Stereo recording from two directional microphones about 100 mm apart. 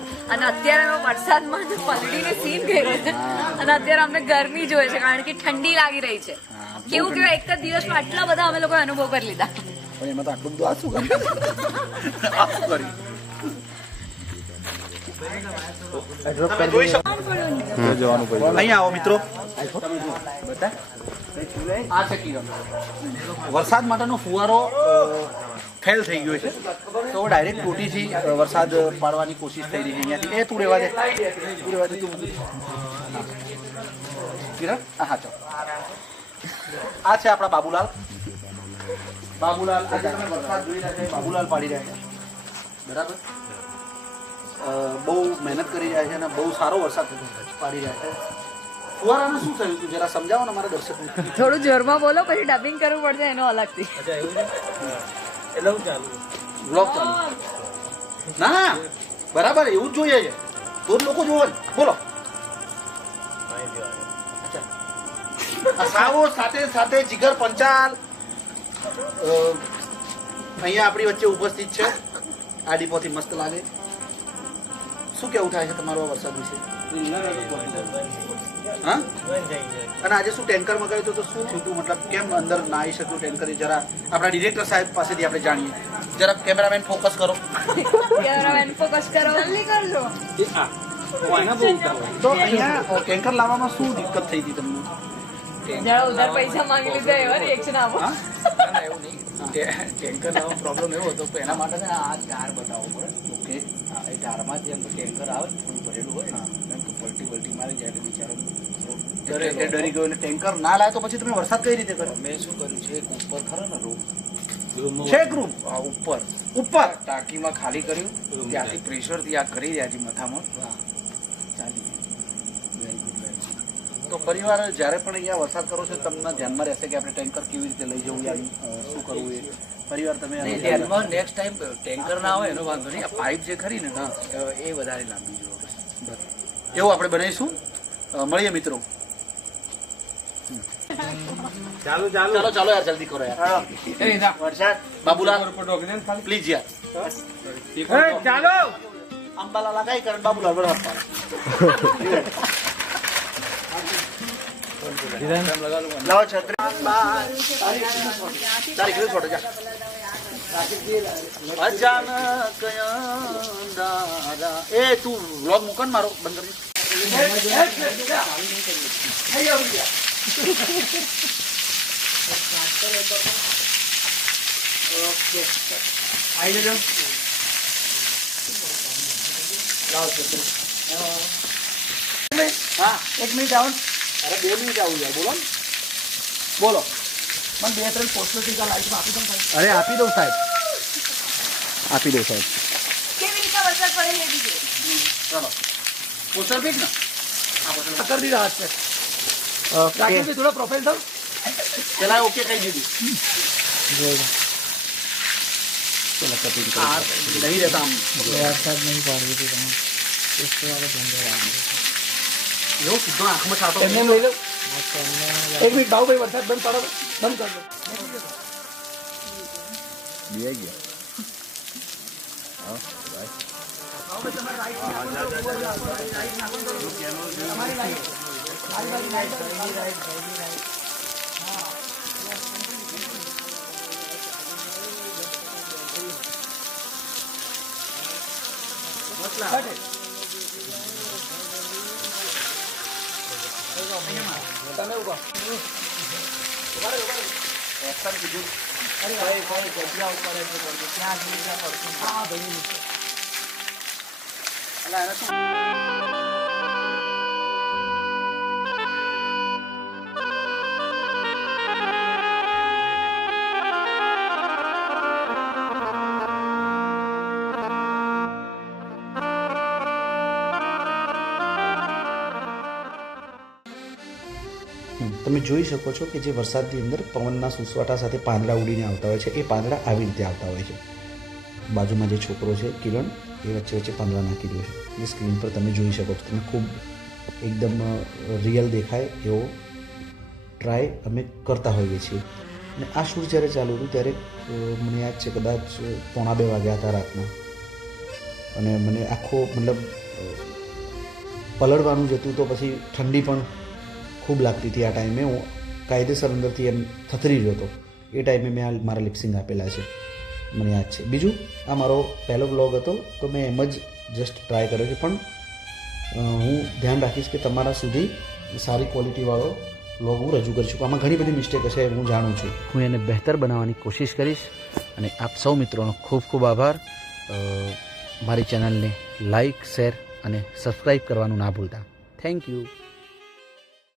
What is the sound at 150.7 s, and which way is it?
Speech, 25° right (ahead or behind).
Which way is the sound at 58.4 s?
Centre (ahead or behind).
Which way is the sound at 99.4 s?
Centre (ahead or behind).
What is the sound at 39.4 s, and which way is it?
A man's voice, centre (ahead or behind).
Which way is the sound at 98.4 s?
40° left (ahead or behind).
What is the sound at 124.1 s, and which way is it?
Speech, 5° right (ahead or behind).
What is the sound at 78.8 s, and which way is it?
Speech, centre (ahead or behind).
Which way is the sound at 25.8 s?
Centre (ahead or behind).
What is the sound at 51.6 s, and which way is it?
Speech, 40° left (ahead or behind).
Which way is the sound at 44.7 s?
Centre (ahead or behind).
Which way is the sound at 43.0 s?
Centre (ahead or behind).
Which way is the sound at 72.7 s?
5° left (ahead or behind).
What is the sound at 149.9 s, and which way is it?
Raindrop, 5° right (ahead or behind).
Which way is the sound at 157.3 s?
35° right (ahead or behind).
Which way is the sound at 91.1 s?
30° left (ahead or behind).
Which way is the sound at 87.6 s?
35° left (ahead or behind).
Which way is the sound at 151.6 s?
35° left (ahead or behind).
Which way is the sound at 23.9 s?
Centre (ahead or behind).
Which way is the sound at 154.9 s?
20° right (ahead or behind).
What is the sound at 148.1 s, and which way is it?
Speech, 20° right (ahead or behind).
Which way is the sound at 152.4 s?
15° right (ahead or behind).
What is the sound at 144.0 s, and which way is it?
Speech, 35° left (ahead or behind).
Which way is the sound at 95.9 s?
40° left (ahead or behind).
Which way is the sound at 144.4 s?
15° left (ahead or behind).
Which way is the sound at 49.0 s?
Centre (ahead or behind).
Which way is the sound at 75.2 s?
Centre (ahead or behind).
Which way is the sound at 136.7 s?
Centre (ahead or behind).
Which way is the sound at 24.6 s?
20° left (ahead or behind).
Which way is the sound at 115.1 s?
Centre (ahead or behind).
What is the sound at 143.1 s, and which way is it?
Raindrop, centre (ahead or behind).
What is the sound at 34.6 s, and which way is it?
Speech, centre (ahead or behind).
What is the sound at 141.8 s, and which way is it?
A man's voice, 25° right (ahead or behind).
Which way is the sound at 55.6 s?
20° right (ahead or behind).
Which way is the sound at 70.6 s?
Centre (ahead or behind).